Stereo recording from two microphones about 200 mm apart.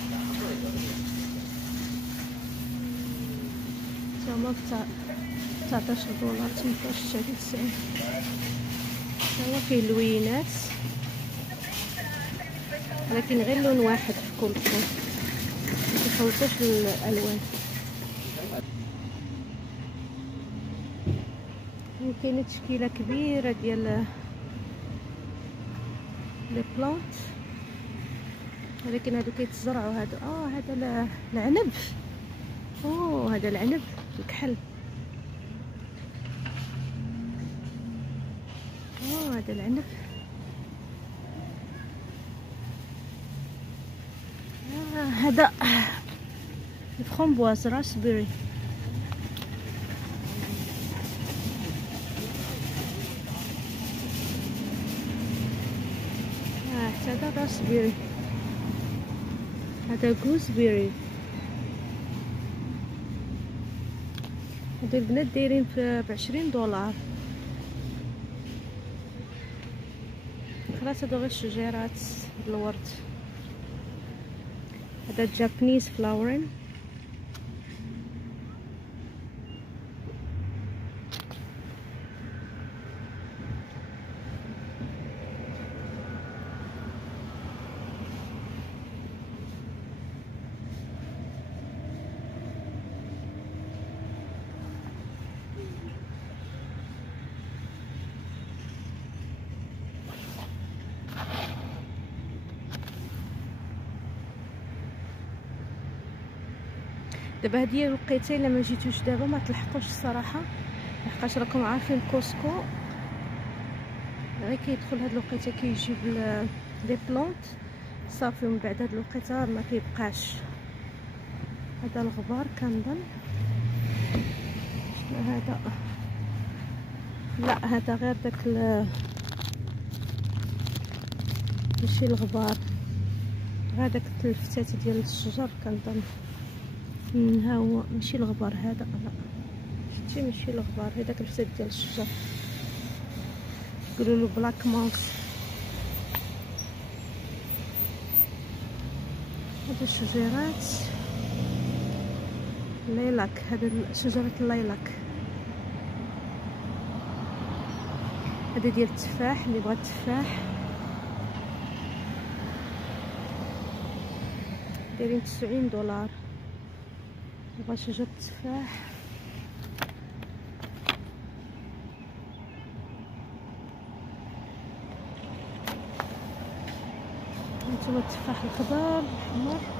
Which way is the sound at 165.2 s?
5° left (ahead or behind).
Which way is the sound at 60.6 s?
5° left (ahead or behind).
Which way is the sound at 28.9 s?
5° left (ahead or behind).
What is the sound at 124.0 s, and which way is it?
Vehicle, 55° left (ahead or behind).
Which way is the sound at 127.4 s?
5° left (ahead or behind).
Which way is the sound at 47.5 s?
Centre (ahead or behind).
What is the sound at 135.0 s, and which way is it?
Speech, 20° left (ahead or behind).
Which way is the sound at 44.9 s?
15° left (ahead or behind).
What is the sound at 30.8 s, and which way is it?
Speech, 15° left (ahead or behind).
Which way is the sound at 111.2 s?
5° left (ahead or behind).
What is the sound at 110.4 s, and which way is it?
Vehicle, 60° left (ahead or behind).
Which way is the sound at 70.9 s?
5° left (ahead or behind).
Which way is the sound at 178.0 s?
10° left (ahead or behind).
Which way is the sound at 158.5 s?
10° left (ahead or behind).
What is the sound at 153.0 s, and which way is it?
Speech, 15° left (ahead or behind).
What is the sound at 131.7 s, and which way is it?
Speech, 20° left (ahead or behind).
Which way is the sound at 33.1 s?
5° left (ahead or behind).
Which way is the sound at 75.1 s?
10° left (ahead or behind).